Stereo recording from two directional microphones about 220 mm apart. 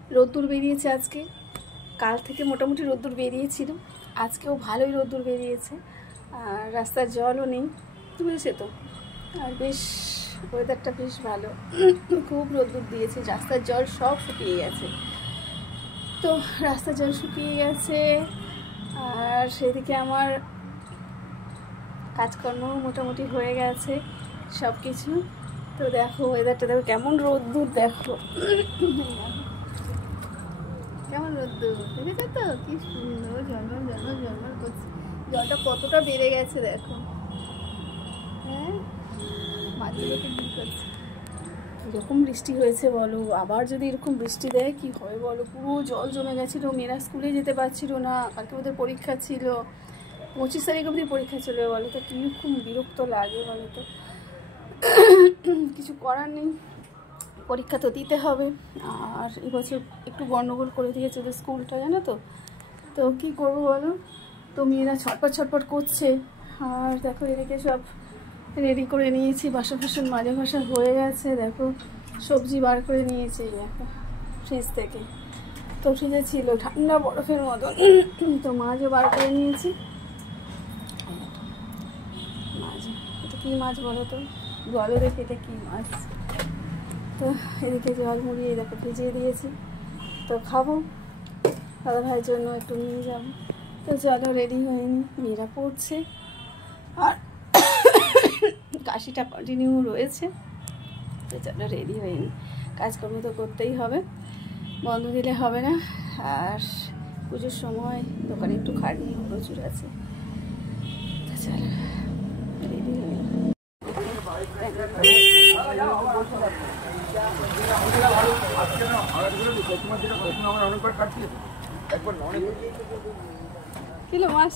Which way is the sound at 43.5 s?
60° left (ahead or behind).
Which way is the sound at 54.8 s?
15° left (ahead or behind).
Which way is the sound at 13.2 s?
15° left (ahead or behind).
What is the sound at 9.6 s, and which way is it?
Speech, 15° left (ahead or behind).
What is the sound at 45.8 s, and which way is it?
A woman's voice, 10° left (ahead or behind).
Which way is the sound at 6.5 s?
15° left (ahead or behind).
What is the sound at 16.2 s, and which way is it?
Speech, 15° left (ahead or behind).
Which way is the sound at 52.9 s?
20° left (ahead or behind).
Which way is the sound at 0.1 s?
15° left (ahead or behind).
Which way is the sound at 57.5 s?
20° left (ahead or behind).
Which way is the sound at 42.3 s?
15° left (ahead or behind).